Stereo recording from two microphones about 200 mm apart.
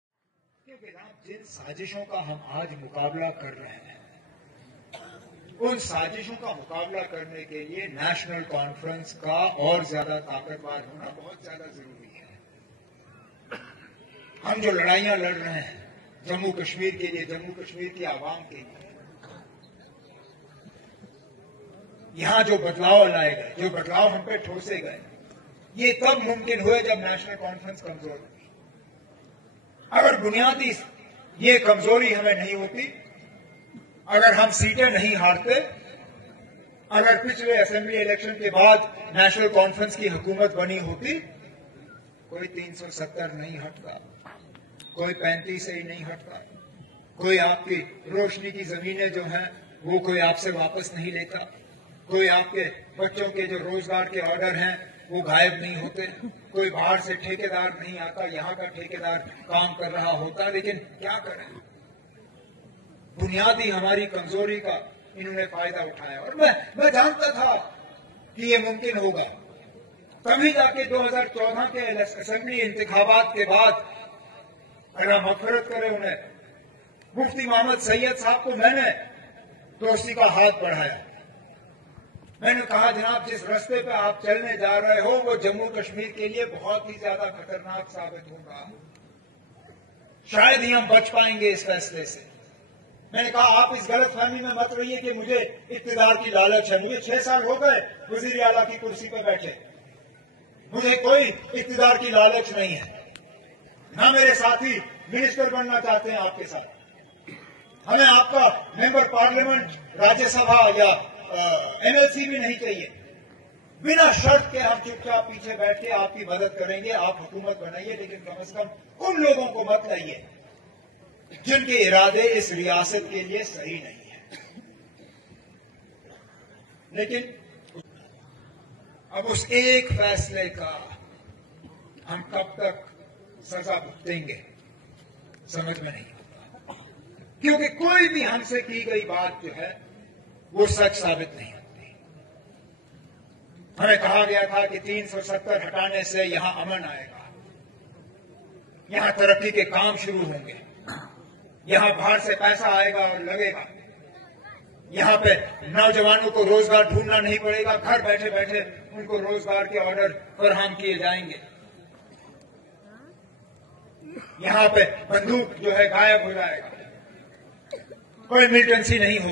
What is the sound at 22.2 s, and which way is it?
A man's voice, 50° right (ahead or behind).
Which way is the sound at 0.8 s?
50° right (ahead or behind).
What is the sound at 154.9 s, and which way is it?
A man's voice, 50° right (ahead or behind).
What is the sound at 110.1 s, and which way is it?
A man's voice, 40° right (ahead or behind).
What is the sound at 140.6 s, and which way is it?
A man's voice, 50° right (ahead or behind).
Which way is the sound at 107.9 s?
40° right (ahead or behind).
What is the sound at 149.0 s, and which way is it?
A man's voice, 50° right (ahead or behind).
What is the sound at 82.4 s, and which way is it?
A man's voice, 60° right (ahead or behind).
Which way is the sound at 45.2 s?
50° right (ahead or behind).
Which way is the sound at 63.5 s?
55° right (ahead or behind).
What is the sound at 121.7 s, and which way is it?
A man's voice, 40° right (ahead or behind).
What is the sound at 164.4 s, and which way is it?
A man's voice, 50° right (ahead or behind).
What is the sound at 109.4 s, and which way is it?
A man's voice, 35° left (ahead or behind).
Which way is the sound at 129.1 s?
50° right (ahead or behind).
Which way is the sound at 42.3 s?
55° right (ahead or behind).